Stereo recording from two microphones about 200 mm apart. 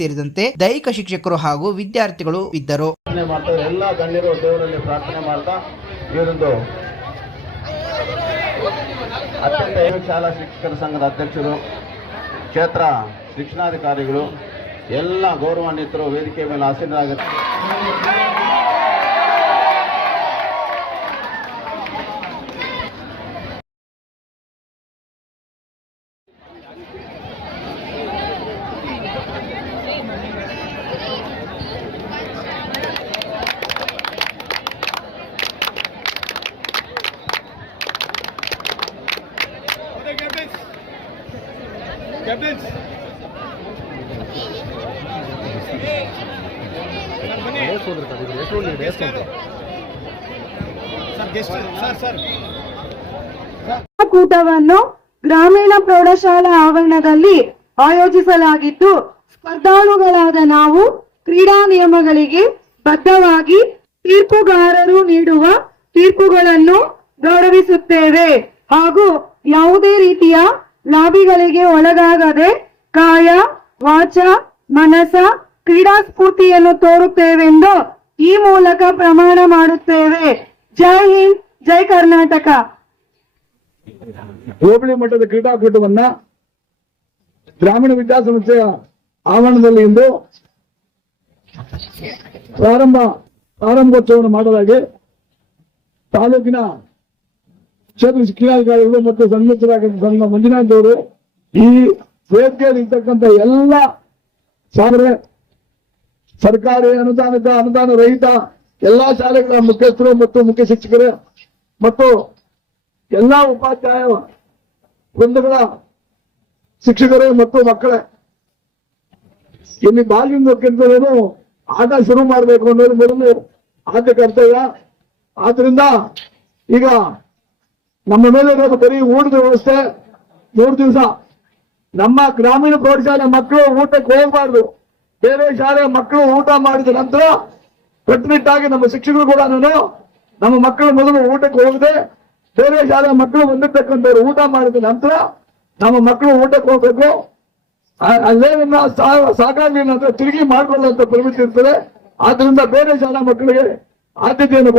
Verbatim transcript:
ಸೇರಿದಂತೆ ದೈಹಿಕ ಶಿಕ್ಷಕರು ಹಾಗೂ ವಿದ್ಯಾರ್ಥಿಗಳು ಇದ್ದರು. ಎಲ್ಲ ಗಣ್ಯರು ದೇವರಲ್ಲಿ ಪ್ರಾರ್ಥನೆ ಮಾಡ್ತಾ ಇವರೊಂದು ಅತ್ಯಂತ ಶಾಲಾ ಶಿಕ್ಷಕರ ಸಂಘದ ಅಧ್ಯಕ್ಷರು, ಕ್ಷೇತ್ರ ಶಿಕ್ಷಣಾಧಿಕಾರಿಗಳು, ಎಲ್ಲ ಗೌರವಾನ್ವಿತರು ವೇದಿಕೆ ಮೇಲೆ ಆಸೀನರಾಗಿದ್ದಾರೆ. Captains. ಕೂಟವನ್ನು ಗ್ರಾಮೀಣ ಪ್ರೌಢಶಾಲಾ ಆವರಣದಲ್ಲಿ ಆಯೋಜಿಸಲಾಗಿದ್ದು, ಸ್ಪರ್ಧಾಳುಗಳಾದ ನಾವು ಕ್ರೀಡಾ ನಿಯಮಗಳಿಗೆ ಬದ್ಧವಾಗಿ ತೀರ್ಪುಗಾರರು ನೀಡುವ ತೀರ್ಪುಗಳನ್ನು ಗೌರವಿಸುತ್ತೇವೆ ಹಾಗೂ ಯಾವುದೇ ರೀತಿಯ ಲಾಭಿಗಳಿಗೆ ಒಳಗಾಗದೆ ಕಾಯ ವಾಚ ಮನಸ ಕ್ರೀಡಾ ಸ್ಫೂರ್ತಿಯನ್ನು ತೋರುತ್ತೇವೆಂದು ಈ ಮೂಲಕ ಪ್ರಮಾಣ ಮಾಡುತ್ತೇವೆ. ಜೈ ಹಿಂದ್, ಜೈ ಕರ್ನಾಟಕ. ಹೋಬಳಿ ಮಟ್ಟದ ಕ್ರೀಡಾಕೂಟವನ್ನ ಗ್ರಾಮೀಣ ವಿದ್ಯಾಸಂಸ್ಥೆಯ ಆವರಣದಲ್ಲಿ ಇಂದು ಪ್ರಾರಂಭ ಪ್ರಾರಂಭೋತ್ಸವವನ್ನು ಮಾಡಲಾಗಿ ತಾಲೂಕಿನ ಕ್ಷೇತ್ರ ಶಿಕ್ಷಣಾಧಿಕಾರಿಗಳು ಮತ್ತು ಸಂಘಟಕರಾದ ಮಂಜುನಾಥ್ ಅವರು ಈ ವೇದಿಕೆಯಲ್ಲಿ ಇರ್ತಕ್ಕಂಥ ಎಲ್ಲ ಶಾಲೆ ಸರ್ಕಾರಿ ಅನುದಾನಿತ ಅನುದಾನ ರಹಿತ ಎಲ್ಲಾ ಶಾಲೆಗಳ ಮುಖ್ಯಸ್ಥರು ಮತ್ತು ಮುಖ್ಯ ಶಿಕ್ಷಕರು ಮತ್ತು ಎಲ್ಲಾ ಉಪಾಧ್ಯಾಯ ವೃಂದಗಳ ಶಿಕ್ಷಕರೇ ಮತ್ತು ಮಕ್ಕಳೇ, ಇಲ್ಲಿ ಭಾಗಿಂದಕ್ಕಿಂತಲೂ ಆಟ ಶುರು ಮಾಡಬೇಕು ಅನ್ನೋದು ಮೊದಲು ಆದ್ಯ ಕರ್ತವ್ಯ. ಆದ್ರಿಂದ ಈಗ ನಮ್ಮ ಮೇಲೆ ಇರೋದು ಬರೀ ಊಟದ ವ್ಯವಸ್ಥೆ. ಮೂರು ದಿವಸ ನಮ್ಮ ಗ್ರಾಮೀಣ ಪ್ರೌಢಶಾಲೆ ಮಕ್ಕಳು ಊಟಕ್ಕೆ ಹೋಗಬಾರ್ದು. ಬೇರೆ ಶಾಲೆ ಮಕ್ಕಳು ಊಟ ಮಾಡಿದ ನಂತರ ಕಟ್ಟುನಿಟ್ಟಾಗಿ ನಮ್ಮ ಶಿಕ್ಷಕರು ಕೂಡ ನಮ್ಮ ಮಕ್ಕಳು ಮೊದಲು ಊಟಕ್ಕೆ ಹೋಗದೆ ಬೇರೆ ಶಾಲೆ ಮಕ್ಕಳು ಬಂದಿರ್ತಕ್ಕಂಥವ್ರು ಊಟ ಮಾಡಿದ ನಂತರ ನಮ್ಮ ಮಕ್ಕಳು ಊಟಕ್ಕೆ ಹೋಗ್ಬೇಕು. ಅಲ್ಲೇನ ಸಾಕಾಗಿ ತಿರುಗಿ ಮಾಡ್ಕೊಳ್ಳುವಂತ ಪರಿಮಿತಿ ಇರ್ತದೆ. ಆದ್ರಿಂದ ಬೇರೆ ಶಾಲಾ ಮಕ್ಕಳಿಗೆ ಆದ್ಯತೆಯನ್ನು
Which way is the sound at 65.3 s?
40° right (ahead or behind).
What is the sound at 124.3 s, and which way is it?
A man's voice, 35° right (ahead or behind).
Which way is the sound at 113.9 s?
45° right (ahead or behind).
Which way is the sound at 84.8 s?
45° right (ahead or behind).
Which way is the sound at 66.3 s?
50° right (ahead or behind).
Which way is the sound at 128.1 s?
30° right (ahead or behind).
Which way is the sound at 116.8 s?
40° right (ahead or behind).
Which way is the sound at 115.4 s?
50° right (ahead or behind).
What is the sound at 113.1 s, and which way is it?
A man's voice, 25° right (ahead or behind).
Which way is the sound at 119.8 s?
25° right (ahead or behind).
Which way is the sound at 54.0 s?
15° right (ahead or behind).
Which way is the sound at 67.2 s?
50° right (ahead or behind).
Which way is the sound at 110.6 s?
40° right (ahead or behind).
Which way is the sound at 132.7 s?
40° right (ahead or behind).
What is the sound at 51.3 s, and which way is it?
Speech, 50° left (ahead or behind).